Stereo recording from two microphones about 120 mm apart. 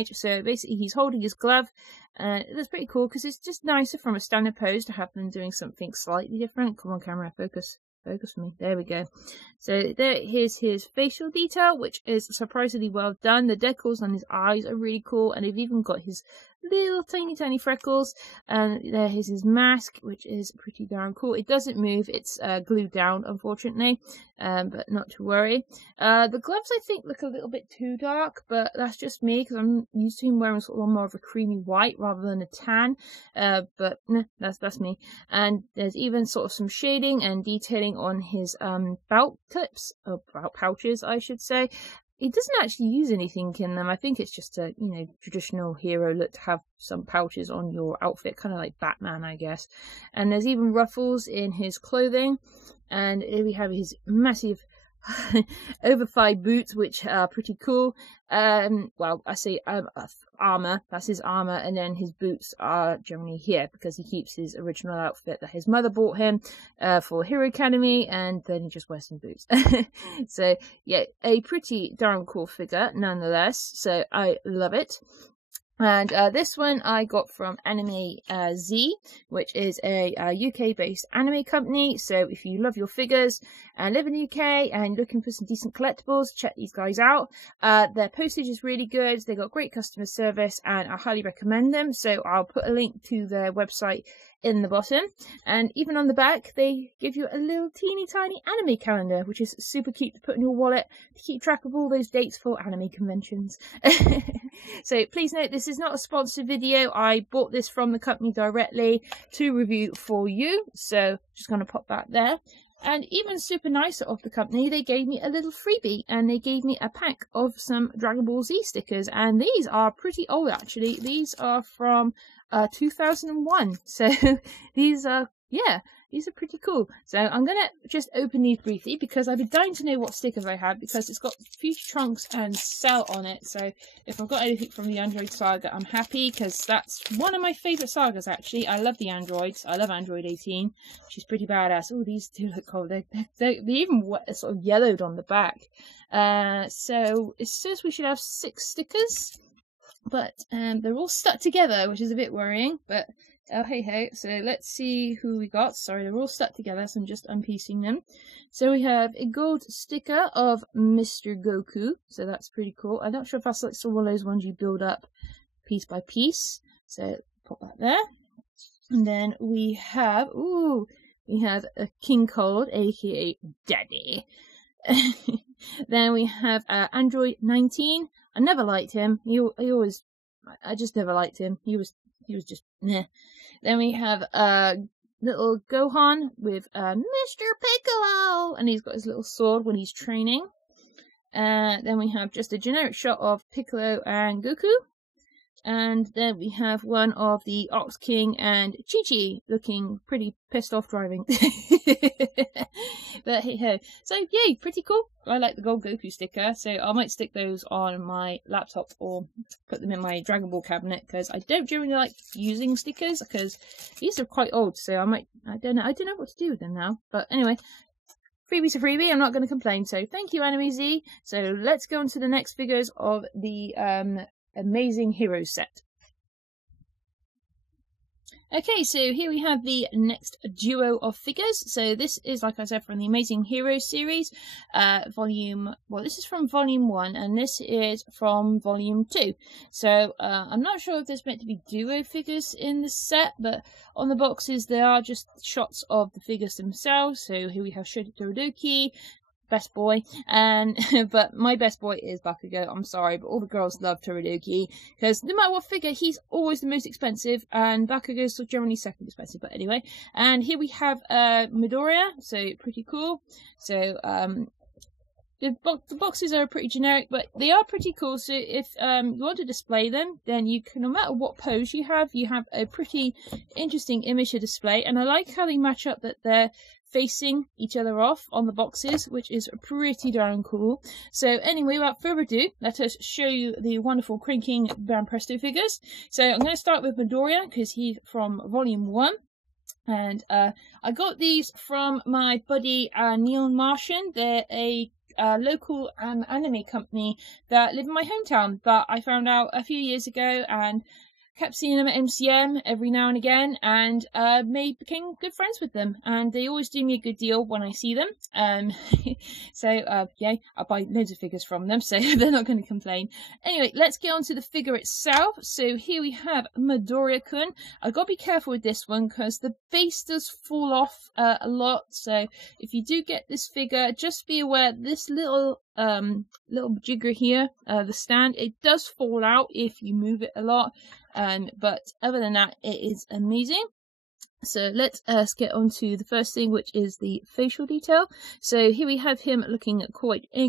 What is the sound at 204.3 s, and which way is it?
Speech, 45° right (ahead or behind).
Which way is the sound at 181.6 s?
40° right (ahead or behind).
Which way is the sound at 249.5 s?
35° right (ahead or behind).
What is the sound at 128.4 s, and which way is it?
Speech, 55° right (ahead or behind).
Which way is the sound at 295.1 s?
55° right (ahead or behind).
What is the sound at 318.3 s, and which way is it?
A child's voice, 30° right (ahead or behind).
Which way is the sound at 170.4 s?
35° right (ahead or behind).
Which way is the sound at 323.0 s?
30° right (ahead or behind).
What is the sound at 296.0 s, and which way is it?
A woman's voice, 40° right (ahead or behind).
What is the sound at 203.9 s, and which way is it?
Speech, 50° right (ahead or behind).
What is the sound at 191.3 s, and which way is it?
Speech, 55° right (ahead or behind).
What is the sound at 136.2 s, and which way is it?
Speech, 60° right (ahead or behind).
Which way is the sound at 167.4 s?
50° right (ahead or behind).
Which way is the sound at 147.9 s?
30° right (ahead or behind).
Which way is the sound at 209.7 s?
60° right (ahead or behind).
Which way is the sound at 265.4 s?
35° right (ahead or behind).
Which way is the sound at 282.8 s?
50° right (ahead or behind).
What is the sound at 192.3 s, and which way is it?
Speech, 25° right (ahead or behind).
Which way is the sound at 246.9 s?
40° right (ahead or behind).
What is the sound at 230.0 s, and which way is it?
A woman's voice, 40° right (ahead or behind).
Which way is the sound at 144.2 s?
35° right (ahead or behind).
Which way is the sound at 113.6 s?
30° right (ahead or behind).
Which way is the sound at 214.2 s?
30° right (ahead or behind).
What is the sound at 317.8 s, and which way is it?
A child's voice, 50° right (ahead or behind).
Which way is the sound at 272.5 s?
30° right (ahead or behind).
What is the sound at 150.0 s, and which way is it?
A woman's voice, 65° right (ahead or behind).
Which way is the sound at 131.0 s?
55° right (ahead or behind).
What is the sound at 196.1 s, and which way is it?
Speech, 35° right (ahead or behind).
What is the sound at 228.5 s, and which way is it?
A woman's voice, 50° right (ahead or behind).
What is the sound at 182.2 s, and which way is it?
A woman's voice, 60° right (ahead or behind).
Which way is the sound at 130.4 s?
30° right (ahead or behind).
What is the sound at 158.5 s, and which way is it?
Speech, 50° right (ahead or behind).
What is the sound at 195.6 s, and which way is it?
Speech, 50° right (ahead or behind).